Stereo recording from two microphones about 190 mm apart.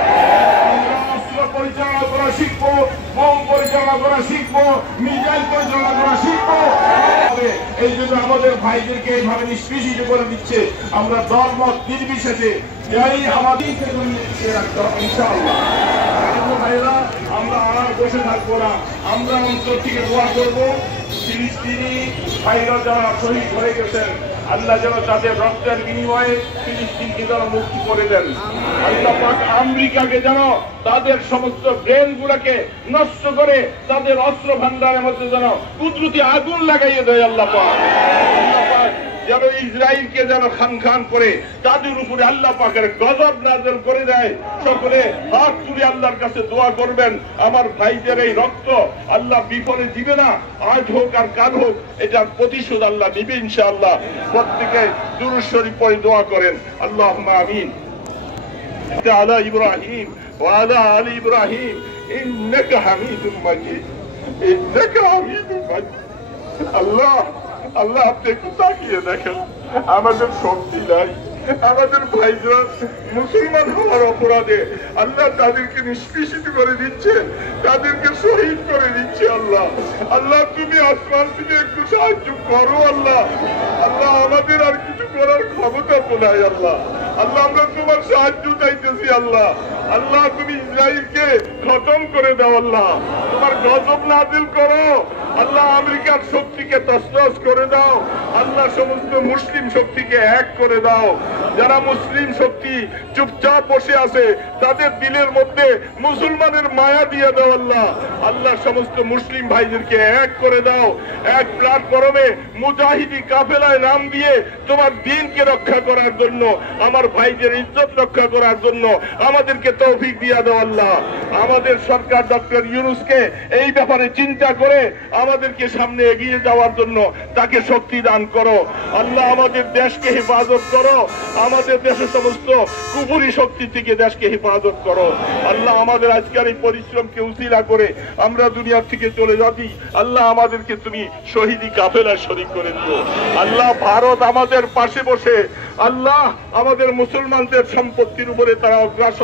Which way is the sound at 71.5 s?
55° left (ahead or behind).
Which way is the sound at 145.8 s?
30° left (ahead or behind).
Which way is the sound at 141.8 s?
30° right (ahead or behind).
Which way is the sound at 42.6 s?
45° left (ahead or behind).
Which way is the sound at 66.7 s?
50° left (ahead or behind).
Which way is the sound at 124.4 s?
45° left (ahead or behind).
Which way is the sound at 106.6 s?
50° left (ahead or behind).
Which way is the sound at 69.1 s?
5° left (ahead or behind).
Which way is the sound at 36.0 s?
35° left (ahead or behind).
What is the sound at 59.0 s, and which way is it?
A man's voice, 55° left (ahead or behind).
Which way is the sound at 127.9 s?
45° left (ahead or behind).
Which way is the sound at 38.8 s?
40° left (ahead or behind).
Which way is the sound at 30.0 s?
40° left (ahead or behind).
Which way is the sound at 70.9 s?
30° left (ahead or behind).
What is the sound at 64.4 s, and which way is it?
A man's voice, 50° left (ahead or behind).